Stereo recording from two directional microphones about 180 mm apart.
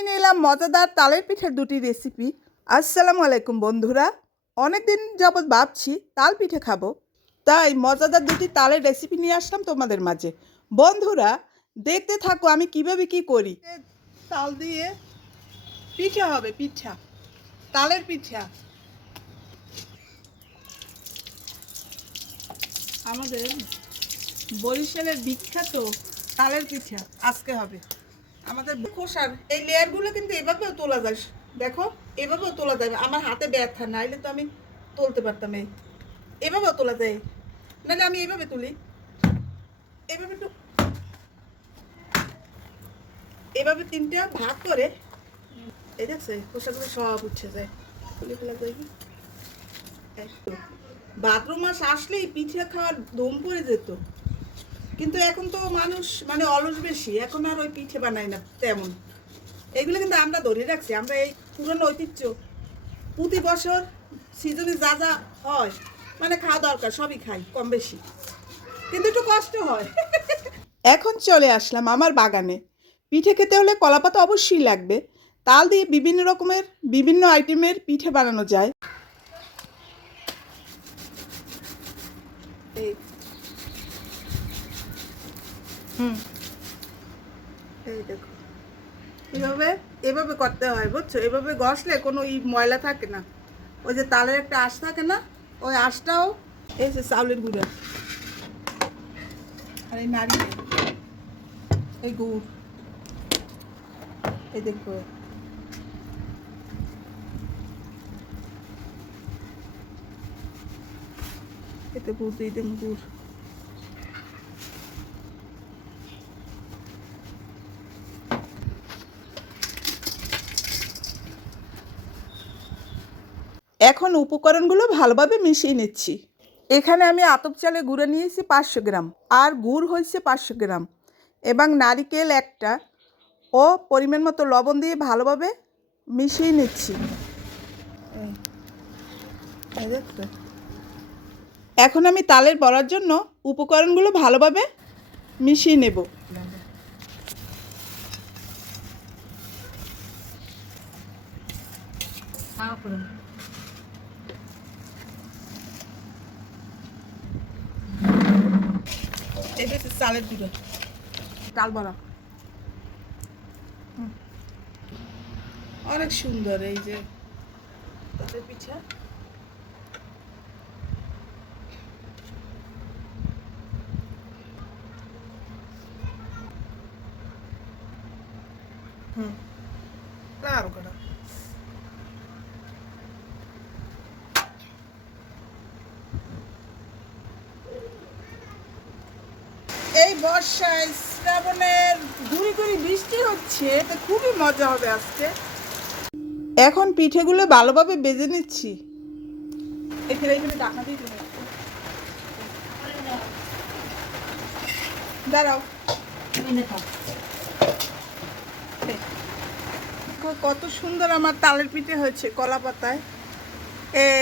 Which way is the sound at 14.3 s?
20° right (ahead or behind).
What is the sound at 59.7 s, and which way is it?
Speech, 45° right (ahead or behind).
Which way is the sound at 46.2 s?
45° right (ahead or behind).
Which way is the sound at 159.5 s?
60° right (ahead or behind).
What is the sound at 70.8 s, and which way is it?
Speech, 25° left (ahead or behind).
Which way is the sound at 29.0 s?
60° right (ahead or behind).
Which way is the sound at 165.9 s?
50° right (ahead or behind).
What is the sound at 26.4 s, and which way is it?
Speech, 35° right (ahead or behind).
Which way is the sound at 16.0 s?
15° right (ahead or behind).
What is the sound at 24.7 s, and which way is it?
Speech, 30° right (ahead or behind).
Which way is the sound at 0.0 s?
15° left (ahead or behind).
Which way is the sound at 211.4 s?
10° right (ahead or behind).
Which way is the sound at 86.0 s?
Centre (ahead or behind).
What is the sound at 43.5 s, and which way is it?
A woman's voice, 45° right (ahead or behind).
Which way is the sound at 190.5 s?
30° right (ahead or behind).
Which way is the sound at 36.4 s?
60° right (ahead or behind).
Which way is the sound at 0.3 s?
10° left (ahead or behind).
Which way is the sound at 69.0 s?
45° right (ahead or behind).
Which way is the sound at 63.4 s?
50° right (ahead or behind).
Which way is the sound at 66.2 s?
45° right (ahead or behind).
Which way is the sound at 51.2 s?
40° right (ahead or behind).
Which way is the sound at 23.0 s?
30° right (ahead or behind).